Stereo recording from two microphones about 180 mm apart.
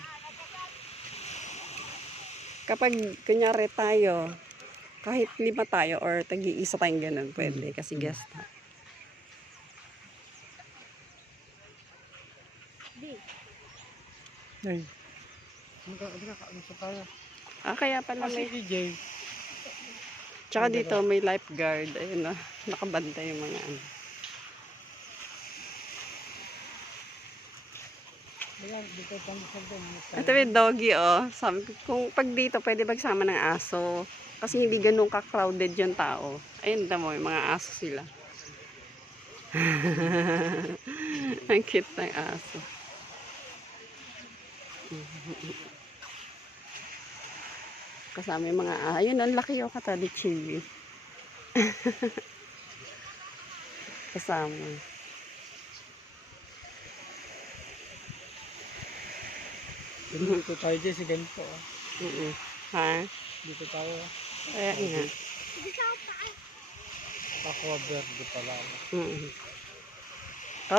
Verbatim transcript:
Kapag kunyari tayo, kahit lima tayo or tag-iisa tayong ganun, pwede kasi guest na. Ay. Ah, kaya pala may D J. Tsaka dito may lifeguard. Ayun na, nakabantay yung mga ano. Ito yung doggy, oh. Sabi, kung pag dito, pwede magsama ng aso. Kasi hindi ganun ka-crowded yung tao. Ayun na mo, yung mga aso sila. Ang cute ng aso. Kasama yung mga aso. Ayun, ang laki yung kata ni Chili. Kasama. Dito tayo dyan si ganito. Uh -uh. Ha? Dito tayo. Ayan nga. Aqua verde pala. Uh -uh.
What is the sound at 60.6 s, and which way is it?
Speech, 50° left (ahead or behind).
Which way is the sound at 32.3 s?
10° left (ahead or behind).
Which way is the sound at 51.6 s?
15° left (ahead or behind).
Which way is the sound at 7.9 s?
5° left (ahead or behind).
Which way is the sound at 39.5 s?
10° right (ahead or behind).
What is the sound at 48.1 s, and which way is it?
Speech, 20° left (ahead or behind).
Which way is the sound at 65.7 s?
60° left (ahead or behind).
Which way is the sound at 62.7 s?
15° right (ahead or behind).